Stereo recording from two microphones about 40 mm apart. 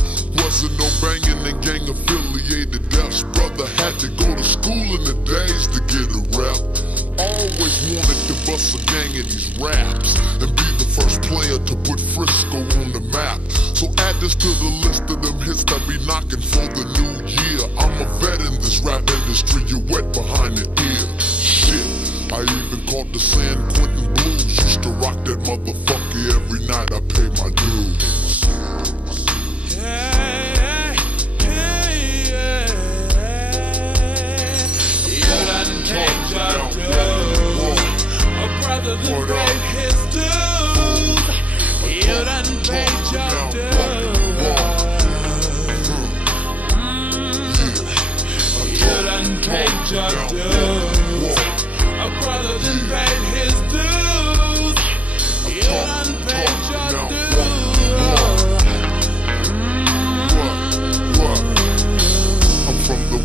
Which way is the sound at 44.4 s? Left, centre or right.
Right.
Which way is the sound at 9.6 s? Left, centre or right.
Right.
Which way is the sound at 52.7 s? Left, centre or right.
Right.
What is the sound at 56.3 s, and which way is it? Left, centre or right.
Music, right.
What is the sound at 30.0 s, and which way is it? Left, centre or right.
Music, right.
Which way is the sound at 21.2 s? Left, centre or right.
Right.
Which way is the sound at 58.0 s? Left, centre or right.
Right.